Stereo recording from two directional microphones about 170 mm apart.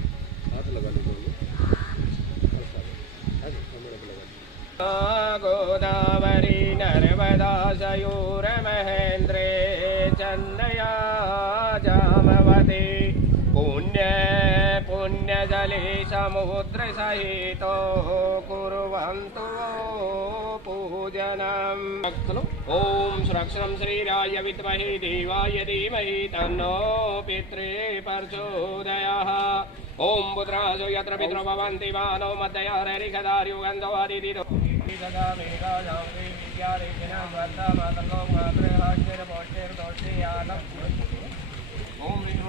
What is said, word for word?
हाथ लगा लो गोदावरी नर्मदा सयूर महेंद्रे चंदया जामवती पुण्य पुण्यजले समुद्र सहितो कुर्वन्तु पूजनम्। ओम सुरक्षणं श्रीराय विद्महे देवाय धीमहि तन्नो पितृ प्रचोदयात्। ओम पुत्रासो यत्र पितरो भवन्ति मानो मध्ययारिखदार्यो गन्धो आदिदिदो विददा मेघाजां विद्यारेखिना वर्धा मातलो मात्रे हाष्येर पोष्येर दोष्ये यादव। ओम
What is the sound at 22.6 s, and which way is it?
Speech, 40° left (ahead or behind).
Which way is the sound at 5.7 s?
25° left (ahead or behind).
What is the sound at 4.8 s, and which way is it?
Mantra, 30° left (ahead or behind).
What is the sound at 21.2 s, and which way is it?
Music, 30° right (ahead or behind).